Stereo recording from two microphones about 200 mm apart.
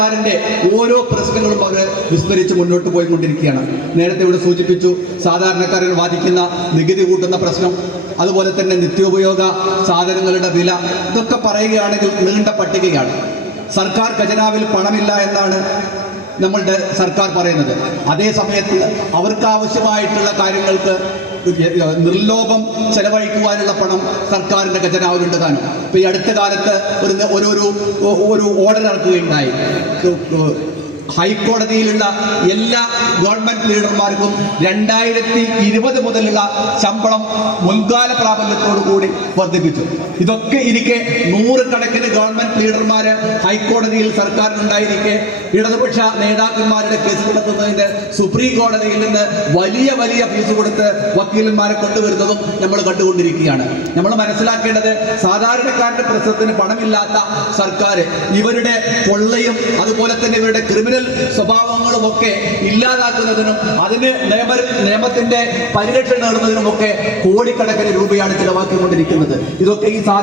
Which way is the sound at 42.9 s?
60° right (ahead or behind).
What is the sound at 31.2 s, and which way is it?
A man's voice, 55° right (ahead or behind).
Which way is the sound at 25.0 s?
55° right (ahead or behind).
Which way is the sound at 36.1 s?
35° right (ahead or behind).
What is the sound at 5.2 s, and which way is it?
A man's voice, 50° right (ahead or behind).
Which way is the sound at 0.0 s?
45° right (ahead or behind).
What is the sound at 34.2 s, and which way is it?
A man's voice, 50° right (ahead or behind).